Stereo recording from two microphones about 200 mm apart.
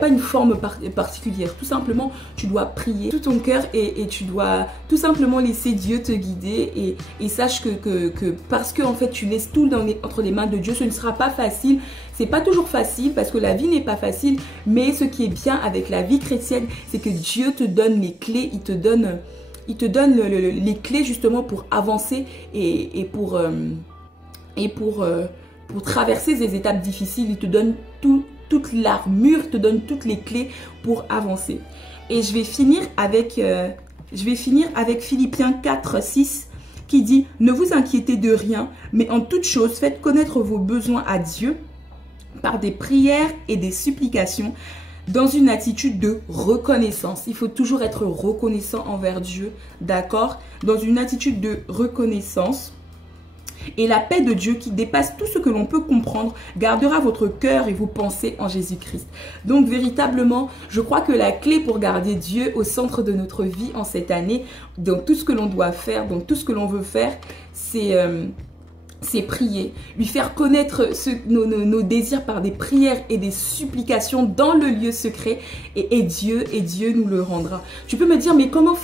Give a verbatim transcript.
pas une forme par particulière. Tout simplement, tu dois prier tout ton cœur et, et tu dois tout simplement laisser Dieu te guider et, et sache que, que, que parce que en fait tu laisses tout dans les, entre les mains de Dieu, ce ne sera pas facile. C'est pas toujours facile parce que la vie n'est pas facile, mais ce qui est bien avec la vie chrétienne, c'est que Dieu te donne les clés, il te donne, il te donne le, le, les clés justement pour avancer et, et pour, euh, et pour, euh, pour traverser ces étapes difficiles. Il te donne tout, toute l'armure, il te donne toutes les clés pour avancer. Et je vais finir avec, euh, je vais finir avec Philippiens quatre, six. Qui dit « Ne vous inquiétez de rien, mais en toute chose, faites connaître vos besoins à Dieu par des prières et des supplications dans une attitude de reconnaissance. » Il faut toujours être reconnaissant envers Dieu, d'accord? Dans une attitude de reconnaissance. Et la paix de Dieu qui dépasse tout ce que l'on peut comprendre gardera votre cœur et vos pensées en Jésus-Christ. Donc véritablement, je crois que la clé pour garder Dieu au centre de notre vie en cette année, dans tout ce que l'on doit faire, dans tout ce que l'on veut faire, c'est... Euh, c'est prier, lui faire connaître ce, nos, nos, nos désirs par des prières et des supplications dans le lieu secret et, et Dieu, et Dieu nous le rendra. Tu peux me dire, mais comment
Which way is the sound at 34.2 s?
Centre (ahead or behind).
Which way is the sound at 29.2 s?
Centre (ahead or behind).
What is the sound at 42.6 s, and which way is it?
Speech, centre (ahead or behind).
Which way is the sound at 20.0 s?
15° right (ahead or behind).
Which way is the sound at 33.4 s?
15° right (ahead or behind).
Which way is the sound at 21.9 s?
Centre (ahead or behind).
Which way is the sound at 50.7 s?
Centre (ahead or behind).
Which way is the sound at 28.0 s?
Centre (ahead or behind).